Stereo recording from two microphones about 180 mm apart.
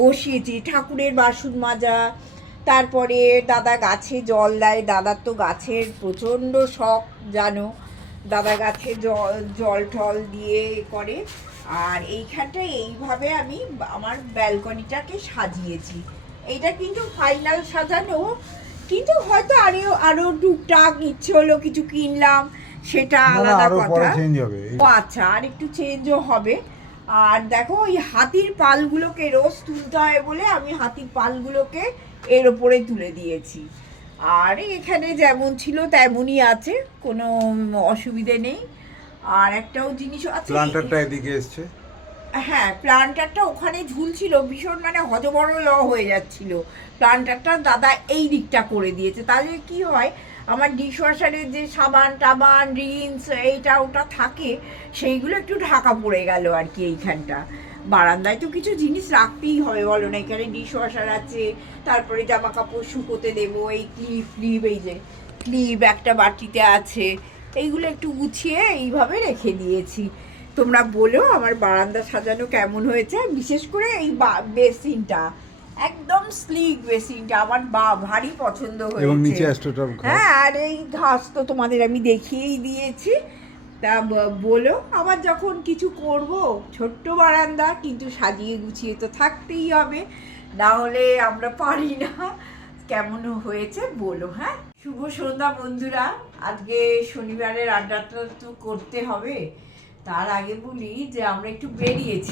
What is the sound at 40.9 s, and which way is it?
Speech, centre (ahead or behind).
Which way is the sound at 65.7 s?
45° right (ahead or behind).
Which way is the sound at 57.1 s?
65° right (ahead or behind).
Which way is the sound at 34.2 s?
65° right (ahead or behind).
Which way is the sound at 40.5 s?
5° left (ahead or behind).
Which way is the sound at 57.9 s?
75° right (ahead or behind).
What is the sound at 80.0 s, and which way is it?
A woman's voice, 15° right (ahead or behind).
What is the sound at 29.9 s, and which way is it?
A woman's voice, 35° right (ahead or behind).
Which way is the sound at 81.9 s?
50° right (ahead or behind).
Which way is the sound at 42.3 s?
45° right (ahead or behind).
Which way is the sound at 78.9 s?
5° left (ahead or behind).